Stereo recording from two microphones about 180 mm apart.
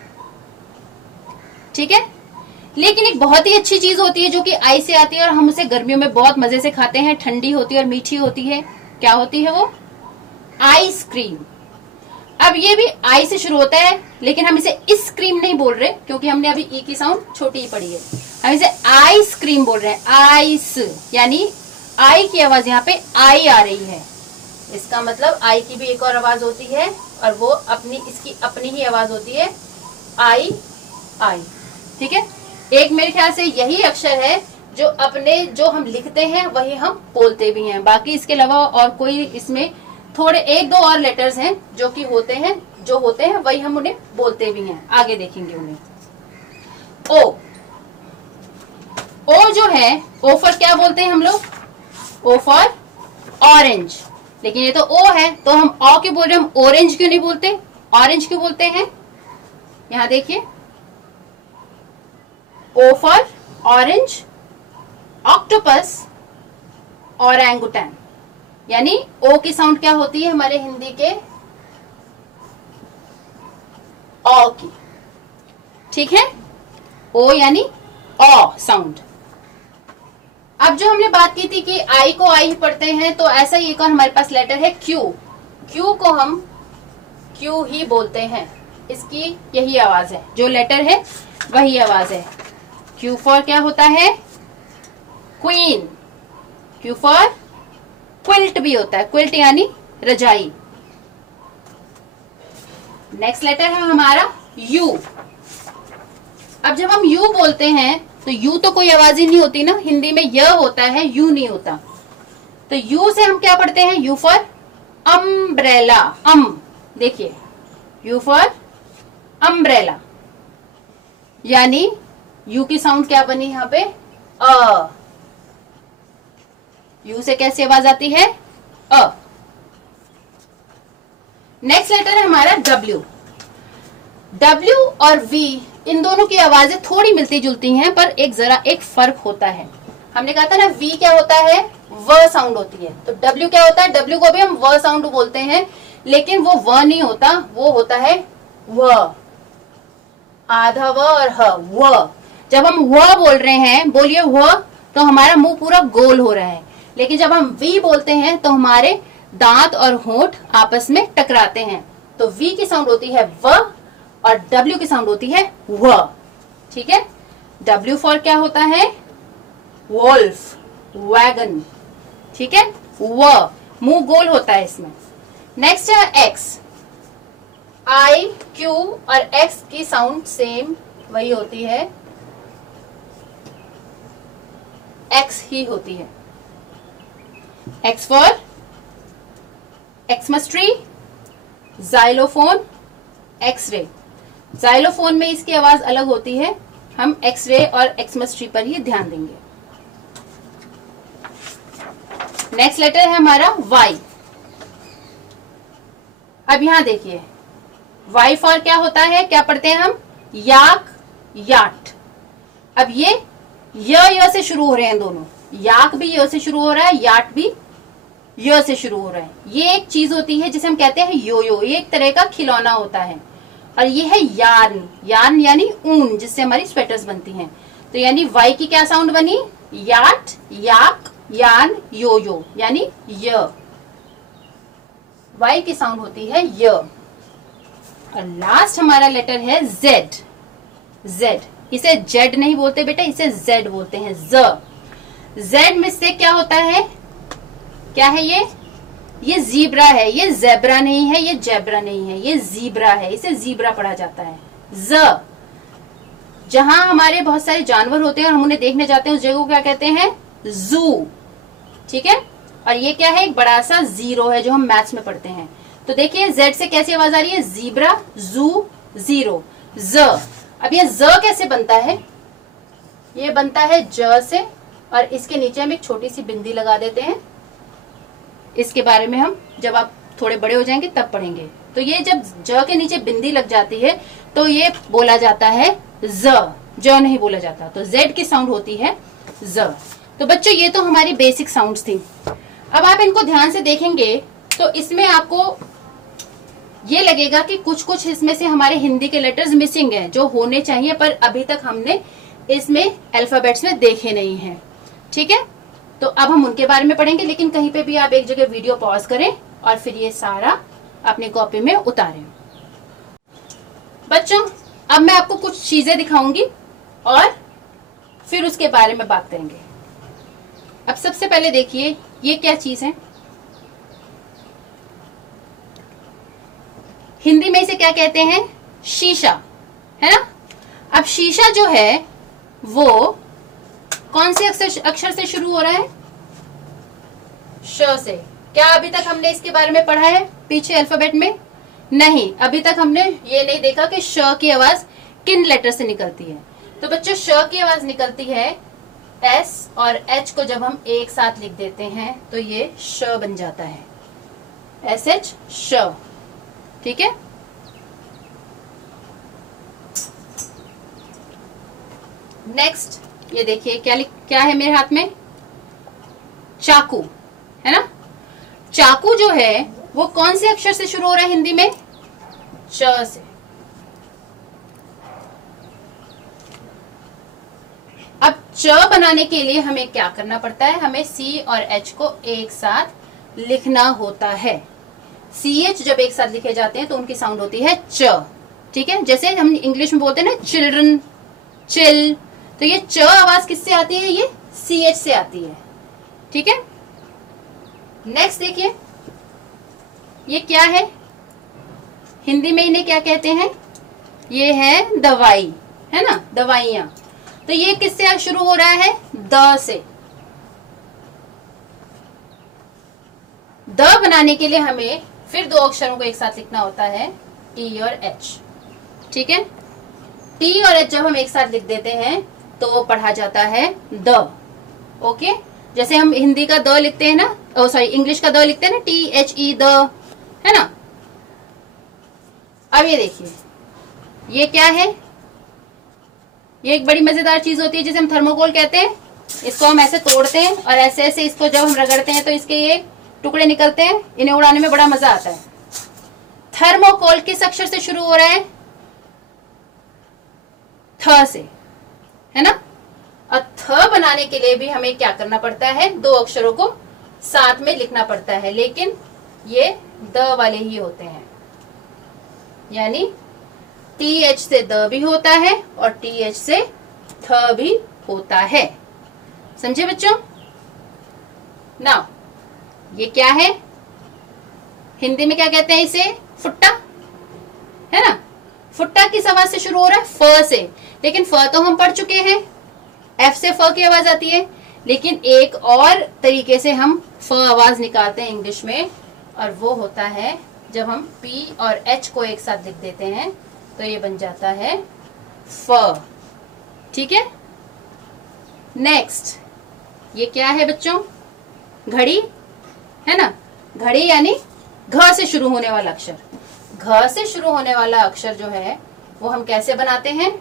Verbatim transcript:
ठीक है। लेकिन एक बहुत ही अच्छी चीज होती है जो कि आई से आती है और हम उसे गर्मियों में बहुत मजे से खाते हैं, ठंडी होती है और मीठी होती है। क्या होती है वो? आइसक्रीम। अब ये भी आई से शुरू होता है, लेकिन हम इसे आइसक्रीम नहीं बोल रहे क्योंकि हमने अभी ई की साउंड छोटी ही पड़ी है, हम इसे आइसक्रीम बोल रहे हैं। आइस यानी आई की आवाज यहाँ पे आई आ रही है, इसका मतलब आई की भी एक और आवाज होती है और वो अपनी इसकी अपनी ही आवाज होती है, आई आई। ठीक है, एक मेरे ख्याल से यही अक्षर है जो अपने जो हम लिखते हैं वही हम बोलते भी हैं, बाकी इसके अलावा और कोई इसमें थोड़े एक दो और लेटर्स हैं जो कि होते हैं जो होते हैं वही हम उन्हें बोलते भी हैं, आगे देखेंगे उन्हें। ओ ओ जो है, ओ फॉर क्या बोलते हैं हम लोग? O for orange. लेकिन ये तो ओ है तो हम ओ क्यों बोल रहे हैं? हम ऑरेंज क्यों नहीं बोलते, ऑरेंज क्यों बोलते हैं? यहां देखिए, ओ फॉर ऑरेंज, ऑक्टोपस, ओरंगुटन। यानी ओ की साउंड क्या होती है हमारे हिंदी के? ओ की। ठीक है, ओ यानी ओ साउंड। अब जो हमने बात की थी कि आई को आई ही पढ़ते हैं, तो ऐसा ही एक और हमारे पास लेटर है क्यू। क्यू को हम क्यू ही बोलते हैं, इसकी यही आवाज है, जो लेटर है वही आवाज है। क्यू फॉर क्या होता है? क्वीन। क्यू फॉर क्विल्ट भी होता है, क्विल्ट यानी रजाई। नेक्स्ट लेटर है हमारा यू। अब जब हम यू बोलते हैं तो यू तो कोई आवाज ही नहीं होती ना, हिंदी में य होता है, यू नहीं होता। तो यू से हम क्या पढ़ते हैं? You for umbrella. अम देखिए, यू फॉर अम्ब्रेला, यानी यू की साउंड क्या बनी यहां पे? अ। यू से कैसी आवाज आती है? अ। नेक्स्ट लेटर है हमारा डब्ल्यू। डब्ल्यू और वी, इन दोनों की आवाजें थोड़ी मिलती जुलती हैं, पर एक जरा एक फर्क होता है। हमने कहा था ना, वी क्या होता है? व साउंड होती है। तो डब्ल्यू क्या होता है? डब्ल्यू को भी हम व साउंड बोलते हैं, लेकिन वो व नहीं होता, वो होता है व, आधा व और ह, व। जब हम व बोल रहे हैं, बोलिए व, तो हमारा मुंह पूरा गोल हो रहा है, लेकिन जब हम वी बोलते हैं तो हमारे दांत और होंठ आपस में टकराते हैं। तो वी की साउंड होती है व और डब्ल्यू की साउंड होती है व। ठीक है, डब्ल्यू फॉर क्या होता है? Wolff, wagon. ठीक है, व, मुंह गोल होता है इसमें। नेक्स्ट है एक्स। आई, क्यू और एक्स की साउंड सेम वही होती है, एक्स ही होती है। X for Xmas tree, xylophone, x ray. Xylophone में इसकी आवाज अलग होती है, हम एक्सरे और एक्समस ट्री पर ही ध्यान देंगे। नेक्स्ट लेटर है हमारा वाई। अब यहां देखिए, वाई फॉर क्या होता है? क्या पढ़ते हैं हम? याक, याट। अब ये य य से शुरू हो रहे हैं दोनों, याक भी य से शुरू हो रहा है, याट भी य से शुरू हो रहा है। ये एक चीज होती है जिसे हम कहते हैं यो यो, ये एक तरह का खिलौना होता है। और ये है यार्न। यार्न यानी ऊन, जिससे हमारी स्वेटर्स बनती हैं। तो यानी वाई की क्या साउंड बनी? याट, याक, यार्न, यो यो, यानी य। वाई की साउंड होती है य। और लास्ट हमारा लेटर है जेड। जेड, इसे जेड नहीं बोलते बेटा, इसे जेड बोलते हैं, ज। जेड में से क्या होता है? क्या है ये? ये जीब्रा है, ये जेब्रा नहीं है, ये जेब्रा नहीं है, ये जीब्रा है, इसे जीब्रा पढ़ा जाता है। ज, जहां हमारे बहुत सारे जानवर होते हैं और हम उन्हें देखने जाते हैं, उस जगह को क्या कहते हैं? जू। ठीक है, और ये क्या है? एक बड़ा सा जीरो है जो हम मैथ्स में पढ़ते हैं। तो देखिए जेड से कैसी आवाज आ रही है? जीब्रा, जू, जीरो, ज। अब ये ज कैसे बनता है? ये बनता है ज से, और इसके नीचे हम एक छोटी सी बिंदी लगा देते हैं। इसके बारे में हम जब आप थोड़े बड़े हो जाएंगे तब पढ़ेंगे। तो ये जब ज के नीचे बिंदी लग जाती है तो ये बोला जाता है ज, ज नहीं बोला जाता। तो जेड की साउंड होती है ज। तो बच्चों ये तो हमारी बेसिक साउंड्स थी। अब आप इनको ध्यान से देखेंगे तो इसमें आपको ये लगेगा कि कुछ कुछ इसमें से हमारे हिंदी के लेटर्स मिसिंग हैं, जो होने चाहिए पर अभी तक हमने इसमें अल्फाबेट्स में देखे नहीं हैं। ठीक है, तो अब हम उनके बारे में पढ़ेंगे, लेकिन कहीं पे भी आप एक जगह वीडियो पॉज करें और फिर ये सारा अपनी कॉपी में उतारें। बच्चों अब मैं आपको कुछ चीजें दिखाऊंगी और फिर उसके बारे में बात करेंगे। अब सबसे पहले देखिए ये क्या चीज है। हिंदी में इसे क्या कहते हैं? शीशा, है ना। अब शीशा जो है वो कौन से अक्षर अक्षर से शुरू हो रहा है? श से। क्या अभी तक हमने इसके बारे में पढ़ा है पीछे अल्फाबेट में? नहीं, अभी तक हमने ये नहीं देखा कि श की आवाज किन लेटर से निकलती है। तो बच्चों श की आवाज निकलती है एस, और एच को जब हम एक साथ लिख देते हैं तो ये श बन जाता है, एस एच श। ठीक है, नेक्स्ट ये देखिए क्या लिख क्या है मेरे हाथ में? चाकू, है ना। चाकू जो है वो कौन से अक्षर से शुरू हो रहा है हिंदी में? च से। अब च बनाने के लिए हमें क्या करना पड़ता है? हमें सी और एच को एक साथ लिखना होता है। सी एच जब एक साथ लिखे जाते हैं तो उनकी साउंड होती है च। ठीक है, जैसे हम इंग्लिश में बोलते हैं ना चिल्ड्रन, चिल, तो ये च आवाज किससे आती है? ये सी एच से आती है। ठीक है, नेक्स्ट देखिए ये क्या है? हिंदी में इन्हें क्या कहते हैं? ये है दवाई, है ना, दवाइयां। तो ये किससे शुरू हो रहा है? द से। द बनाने के लिए हमें फिर दो अक्षरों को एक साथ लिखना होता है, टी और एच। ठीक है, टी और एच जब हम एक साथ लिख देते हैं तो वो पढ़ा जाता है द। ओके, जैसे हम हिंदी का द लिखते हैं ना, ओ सॉरी इंग्लिश का द लिखते हैं ना, टी एच ई द, है ना। अब ये देखिए ये क्या है? ये एक बड़ी मजेदार चीज होती है जिसे हम थर्मोकोल कहते हैं। इसको हम ऐसे तोड़ते हैं और ऐसे ऐसे इसको जब हम रगड़ते हैं तो इसके ये टुकड़े निकलते हैं। इन्हें उड़ाने में बड़ा मजा आता है। थर्मोकोल किस अक्षर से शुरू हो रहा है? थ से, है ना। और थ बनाने के लिए भी हमें क्या करना पड़ता है? दो अक्षरों को साथ में लिखना पड़ता है, लेकिन ये द वाले ही होते हैं, यानी टी एच से द भी होता है और टी एच से थ भी होता है। समझे बच्चों? नाउ ये क्या है? हिंदी में क्या कहते हैं इसे? फुट्टा, है ना। फुट्टा किस आवाज से शुरू हो रहा है? फ से। लेकिन फ तो हम पढ़ चुके हैं, एफ से फ की आवाज आती है, लेकिन एक और तरीके से हम फ आवाज निकालते हैं इंग्लिश में, और वो होता है जब हम पी और एच को एक साथ लिख देते हैं तो ये बन जाता है फ। ठीक है, नेक्स्ट ये क्या है बच्चों? घड़ी, है ना। घड़ी यानी घ से शुरू होने वाला अक्षर। घ से शुरू होने वाला अक्षर जो है वो हम कैसे बनाते हैं?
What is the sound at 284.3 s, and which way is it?
A woman's voice, 45° left (ahead or behind).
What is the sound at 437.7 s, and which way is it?
A woman's voice, 50° left (ahead or behind).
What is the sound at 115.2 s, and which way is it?
A woman's voice, 50° left (ahead or behind).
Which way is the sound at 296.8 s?
55° left (ahead or behind).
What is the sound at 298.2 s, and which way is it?
A woman's voice, 35° left (ahead or behind).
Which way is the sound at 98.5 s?
50° left (ahead or behind).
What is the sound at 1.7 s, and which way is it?
A woman's voice, 55° left (ahead or behind).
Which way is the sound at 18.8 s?
55° left (ahead or behind).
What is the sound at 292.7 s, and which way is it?
A woman's voice, 55° left (ahead or behind).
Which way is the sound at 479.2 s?
50° left (ahead or behind).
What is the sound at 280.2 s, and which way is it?
A woman's voice, 45° left (ahead or behind).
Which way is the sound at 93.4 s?
45° left (ahead or behind).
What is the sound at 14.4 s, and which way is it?
A woman's voice, 55° left (ahead or behind).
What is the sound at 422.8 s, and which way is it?
A woman's voice, 40° left (ahead or behind).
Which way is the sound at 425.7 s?
45° left (ahead or behind).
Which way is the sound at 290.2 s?
60° left (ahead or behind).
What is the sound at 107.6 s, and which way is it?
A woman's voice, 55° left (ahead or behind).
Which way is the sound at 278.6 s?
55° left (ahead or behind).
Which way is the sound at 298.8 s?
55° left (ahead or behind).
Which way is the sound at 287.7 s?
60° left (ahead or behind).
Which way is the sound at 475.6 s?
45° left (ahead or behind).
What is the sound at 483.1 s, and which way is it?
A woman's voice, 55° left (ahead or behind).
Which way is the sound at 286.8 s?
45° left (ahead or behind).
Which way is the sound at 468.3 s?
45° left (ahead or behind).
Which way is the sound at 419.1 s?
55° left (ahead or behind).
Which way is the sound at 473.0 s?
55° left (ahead or behind).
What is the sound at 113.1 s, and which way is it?
A woman's voice, 45° left (ahead or behind).